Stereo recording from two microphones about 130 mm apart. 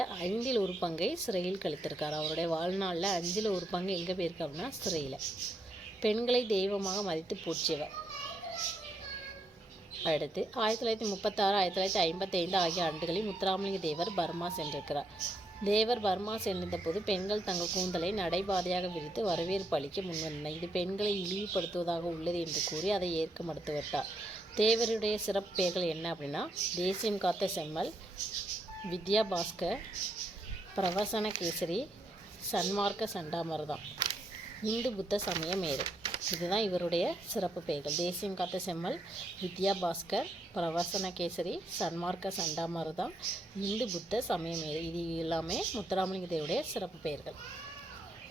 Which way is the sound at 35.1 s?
45° left (ahead or behind).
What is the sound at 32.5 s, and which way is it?
A woman's voice, 5° left (ahead or behind).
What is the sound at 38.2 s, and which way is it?
A woman's voice, centre (ahead or behind).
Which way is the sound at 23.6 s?
5° left (ahead or behind).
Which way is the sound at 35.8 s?
45° right (ahead or behind).